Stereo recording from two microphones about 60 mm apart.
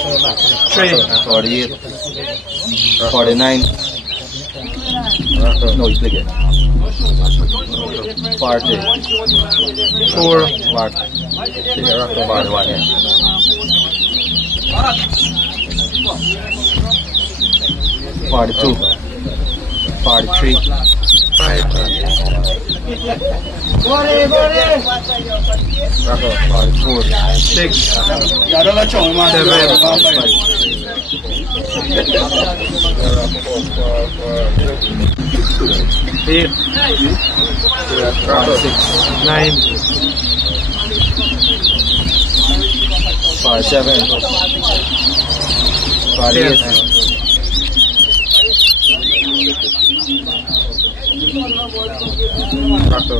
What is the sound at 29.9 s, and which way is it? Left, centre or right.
Speech, centre.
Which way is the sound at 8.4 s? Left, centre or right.
Centre.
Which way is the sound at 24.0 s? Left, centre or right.
Right.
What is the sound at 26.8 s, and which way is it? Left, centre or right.
Speech, centre.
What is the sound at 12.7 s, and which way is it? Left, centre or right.
Chicken, centre.